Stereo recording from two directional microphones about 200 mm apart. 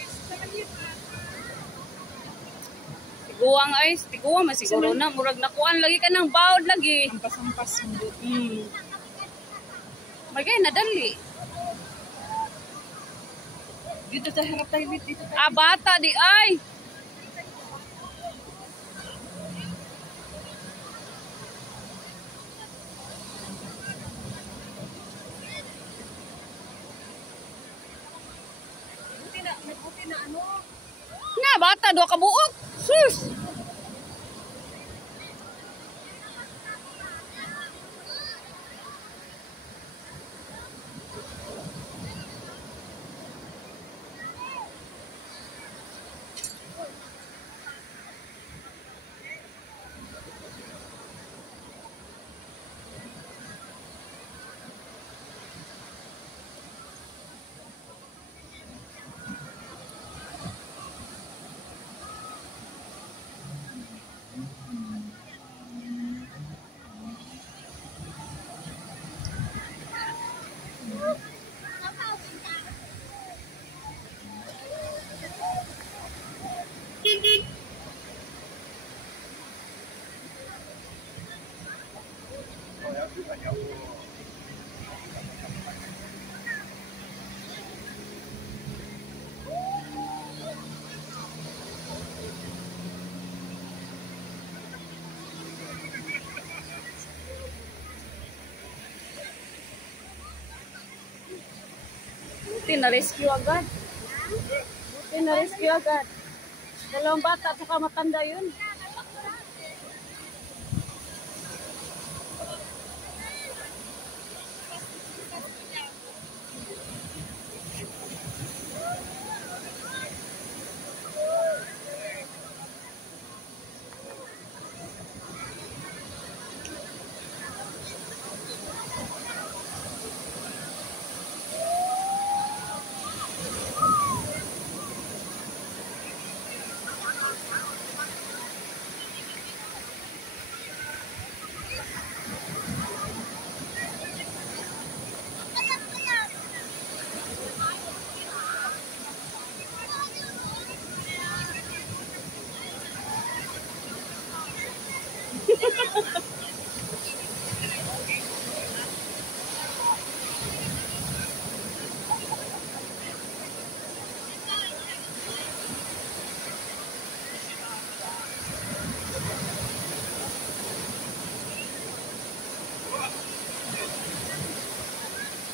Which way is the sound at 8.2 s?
5° left (ahead or behind).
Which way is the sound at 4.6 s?
30° left (ahead or behind).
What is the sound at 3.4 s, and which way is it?
Speech, 5° left (ahead or behind).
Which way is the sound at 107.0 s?
20° left (ahead or behind).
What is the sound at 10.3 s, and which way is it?
A woman's voice, 5° left (ahead or behind).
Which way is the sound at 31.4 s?
Centre (ahead or behind).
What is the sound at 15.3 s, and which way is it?
Speech, 5° left (ahead or behind).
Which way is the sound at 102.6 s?
10° left (ahead or behind).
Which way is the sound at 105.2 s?
20° left (ahead or behind).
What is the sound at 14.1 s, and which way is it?
Speech, 45° left (ahead or behind).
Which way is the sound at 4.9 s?
5° left (ahead or behind).